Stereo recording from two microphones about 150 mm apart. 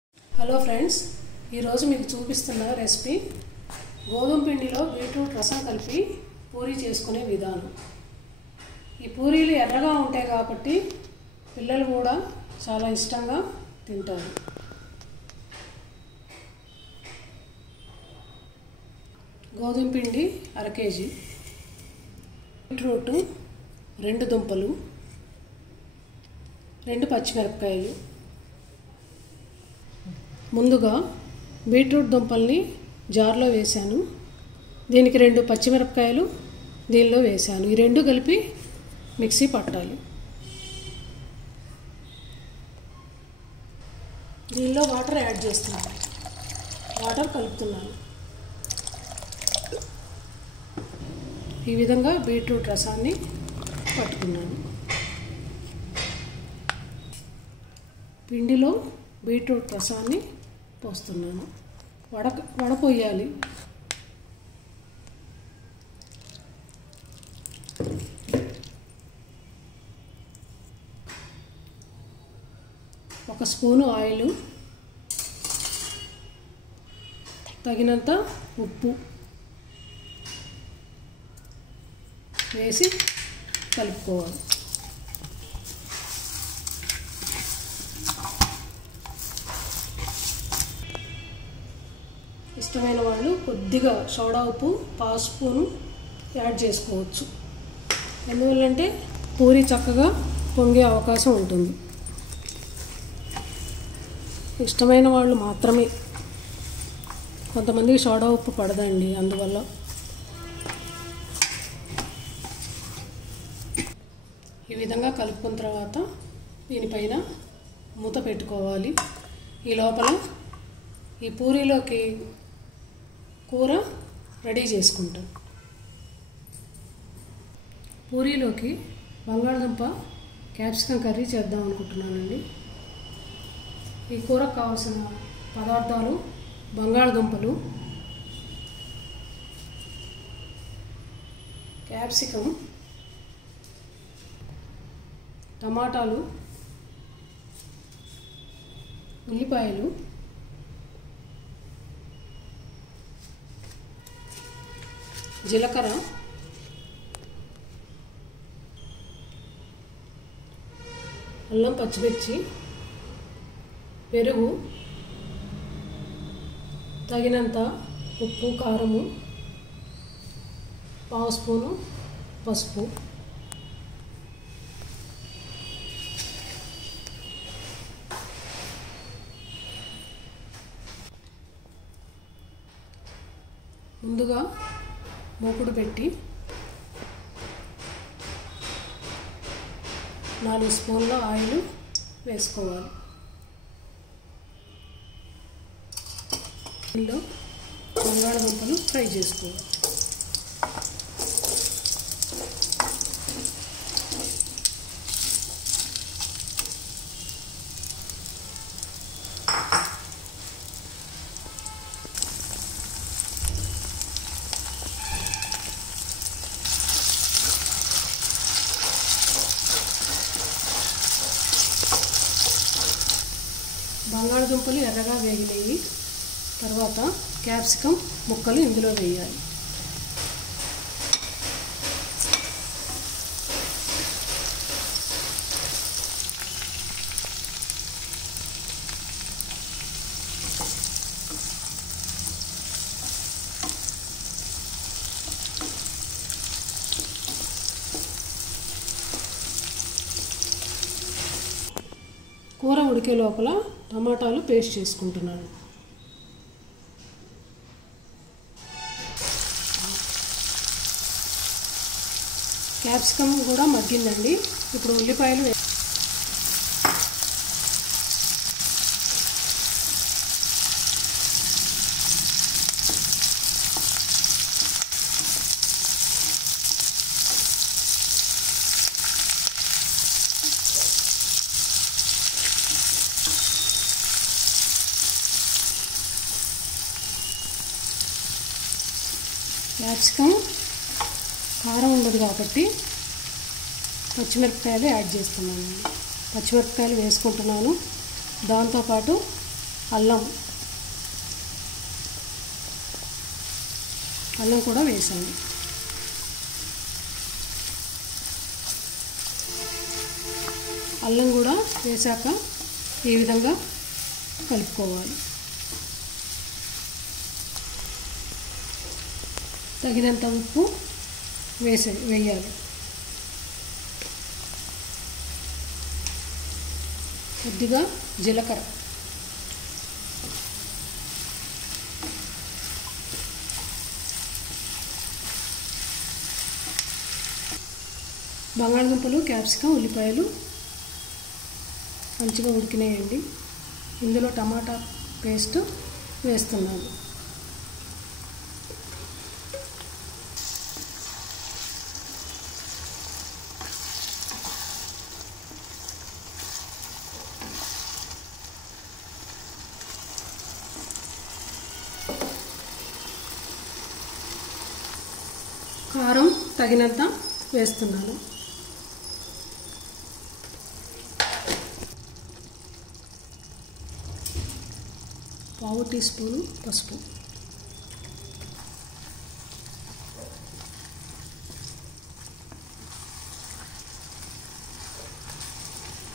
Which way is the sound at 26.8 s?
55° left (ahead or behind).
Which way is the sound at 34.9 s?
55° left (ahead or behind).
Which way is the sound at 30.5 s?
55° left (ahead or behind).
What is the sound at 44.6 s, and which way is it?
Speech, 45° right (ahead or behind).